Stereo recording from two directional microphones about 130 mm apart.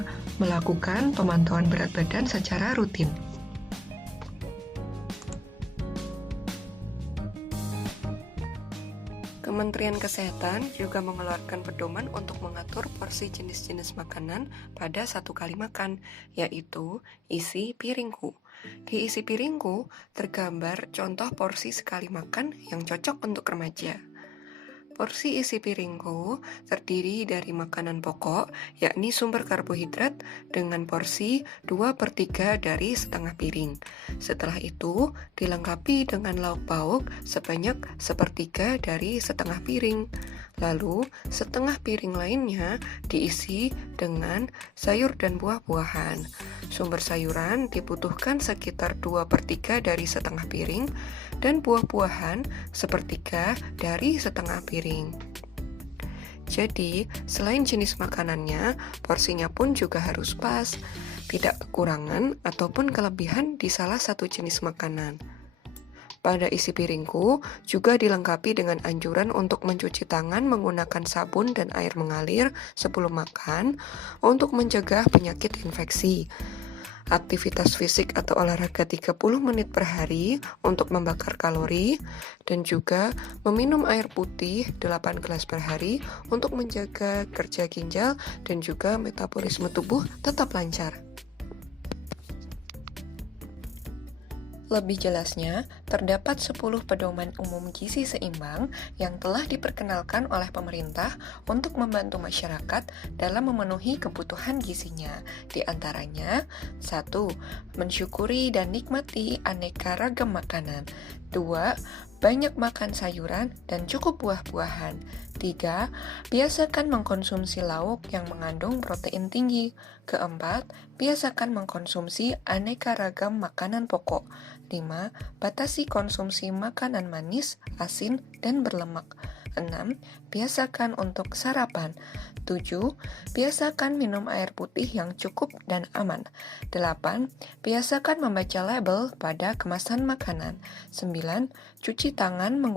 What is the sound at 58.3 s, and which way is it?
A woman's voice, 45° left (ahead or behind).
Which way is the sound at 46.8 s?
30° left (ahead or behind).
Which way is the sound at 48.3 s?
30° left (ahead or behind).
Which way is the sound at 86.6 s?
25° left (ahead or behind).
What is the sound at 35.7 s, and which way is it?
Speech, 35° left (ahead or behind).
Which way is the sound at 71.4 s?
45° left (ahead or behind).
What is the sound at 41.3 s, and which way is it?
Speech, 35° left (ahead or behind).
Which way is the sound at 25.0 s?
35° left (ahead or behind).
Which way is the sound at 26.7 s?
35° left (ahead or behind).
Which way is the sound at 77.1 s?
35° left (ahead or behind).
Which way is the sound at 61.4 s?
40° left (ahead or behind).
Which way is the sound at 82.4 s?
50° left (ahead or behind).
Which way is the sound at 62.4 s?
50° left (ahead or behind).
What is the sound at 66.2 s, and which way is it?
A woman's voice, 40° left (ahead or behind).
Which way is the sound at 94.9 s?
35° left (ahead or behind).